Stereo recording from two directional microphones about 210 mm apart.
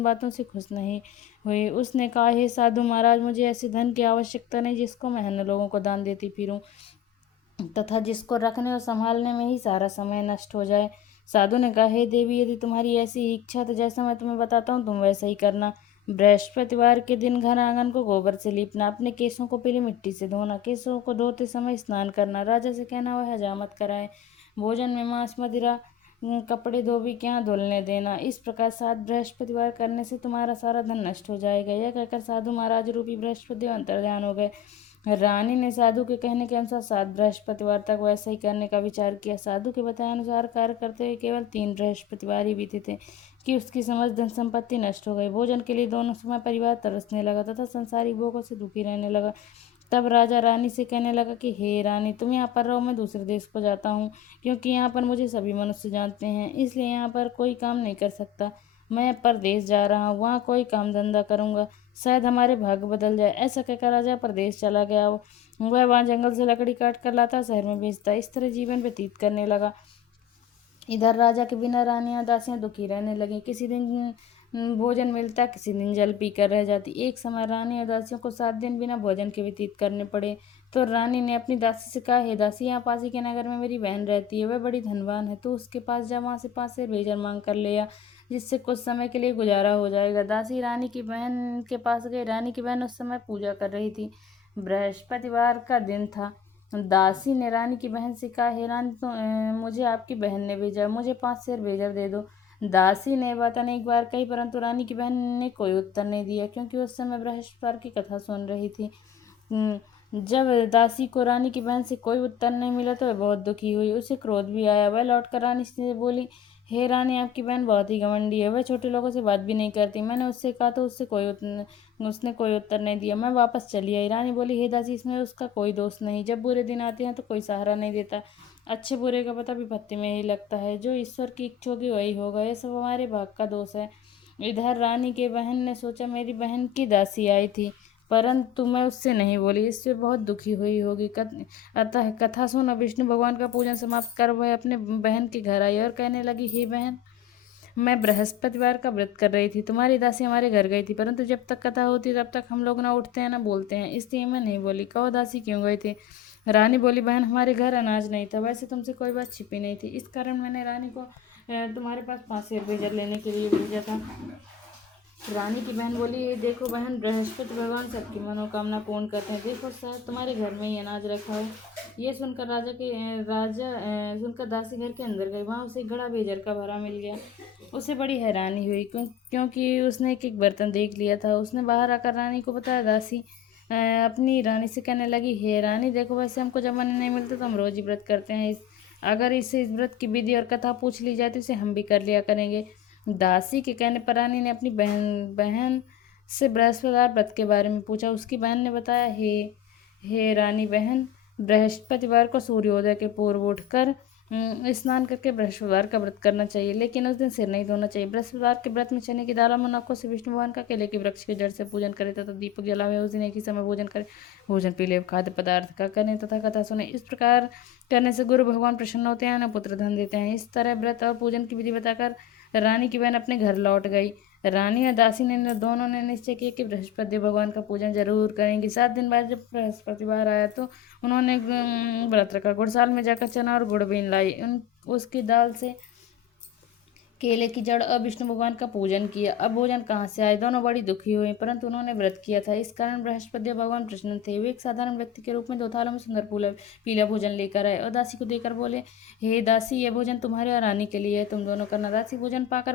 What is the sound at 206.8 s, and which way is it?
Speech, 45° left (ahead or behind).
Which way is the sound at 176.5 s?
25° left (ahead or behind).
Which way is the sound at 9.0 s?
30° left (ahead or behind).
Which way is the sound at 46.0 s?
30° left (ahead or behind).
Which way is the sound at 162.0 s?
35° left (ahead or behind).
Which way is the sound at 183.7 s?
45° left (ahead or behind).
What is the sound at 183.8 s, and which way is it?
Music, 40° left (ahead or behind).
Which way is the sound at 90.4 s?
Centre (ahead or behind).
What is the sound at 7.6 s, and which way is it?
Speech, 30° left (ahead or behind).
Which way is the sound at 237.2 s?
30° left (ahead or behind).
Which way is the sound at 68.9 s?
35° left (ahead or behind).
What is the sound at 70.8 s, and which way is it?
Speech, 25° left (ahead or behind).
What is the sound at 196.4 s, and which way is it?
Music, 45° left (ahead or behind).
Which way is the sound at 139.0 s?
50° left (ahead or behind).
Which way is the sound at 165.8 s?
10° left (ahead or behind).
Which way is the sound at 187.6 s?
45° left (ahead or behind).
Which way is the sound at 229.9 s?
50° left (ahead or behind).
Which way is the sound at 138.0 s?
25° left (ahead or behind).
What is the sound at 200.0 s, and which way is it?
A woman's voice, 45° left (ahead or behind).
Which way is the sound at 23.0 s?
35° left (ahead or behind).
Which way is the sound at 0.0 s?
35° left (ahead or behind).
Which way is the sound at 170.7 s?
15° left (ahead or behind).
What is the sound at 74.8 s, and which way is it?
Speech, 30° left (ahead or behind).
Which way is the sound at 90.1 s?
15° left (ahead or behind).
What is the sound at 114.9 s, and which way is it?
A woman's voice, 25° left (ahead or behind).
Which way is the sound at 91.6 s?
Centre (ahead or behind).